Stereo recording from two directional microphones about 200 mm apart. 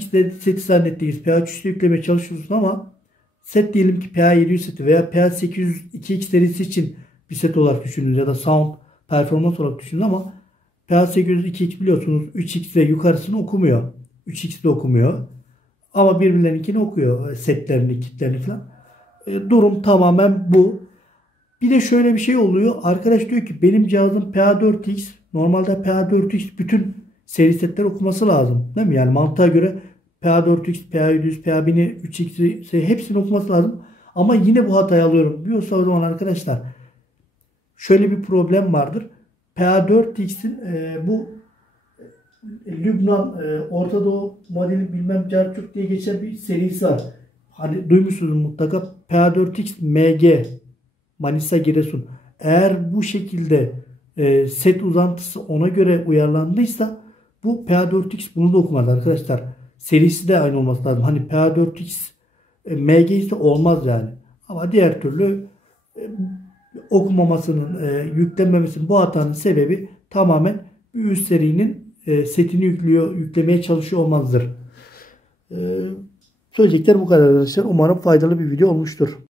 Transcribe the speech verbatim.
İşte seti zannettiğiniz P A üç yüz'ü yüklemeye çalışıyorsunuz ama set diyelim ki P A yedi yüz seti veya P A sekiz yüz iki X serisi için bir set olarak düşünün ya da sound performans olarak düşünün ama P A sekiz yüz iki X biliyorsunuz üç X ve yukarısını okumuyor. üç X'de okumuyor. Ama birbirlerinkini okuyor. Setlerini, kitlerini falan. E, durum tamamen bu. Bir de şöyle bir şey oluyor. Arkadaş diyor ki benim cihazım P A dört X. Normalde P A dört X bütün seri setler okuması lazım. Değil mi? Yani mantığa göre P A dört X, P A yedi yüz, P A bin'i, üç X'i hepsini okuması lazım. Ama yine bu hatayı alıyorum. Diyorsa o zaman arkadaşlar şöyle bir problem vardır. P A dört X'in e, bu Lübnan e, Orta Doğu modeli bilmem Carçuk diye geçen bir serisi var. Hani duymuşsunuz mutlaka P A dört X M G Manisa Giresun. Eğer bu şekilde e, set uzantısı ona göre uyarlandıysa bu P A dört X bunu da okumaz arkadaşlar. Serisi de aynı olması lazım. Hani P A dört X e, M G ise olmaz yani. Ama diğer türlü e, okumamasının, e, yüklenmemesinin bu hatanın sebebi tamamen bir üst serinin e, setini yüklüyor, yüklemeye çalışıyor olmazdır. E, söyleyecekler bu kadar arkadaşlar. Umarım faydalı bir video olmuştur.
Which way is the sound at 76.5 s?
25° left (ahead or behind).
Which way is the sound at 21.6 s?
40° left (ahead or behind).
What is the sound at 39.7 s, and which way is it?
Speech, 40° left (ahead or behind).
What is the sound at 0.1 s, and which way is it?
Speech, 40° left (ahead or behind).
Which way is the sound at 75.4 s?
30° left (ahead or behind).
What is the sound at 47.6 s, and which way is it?
Speech, 40° left (ahead or behind).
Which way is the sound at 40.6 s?
45° left (ahead or behind).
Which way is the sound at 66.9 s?
40° left (ahead or behind).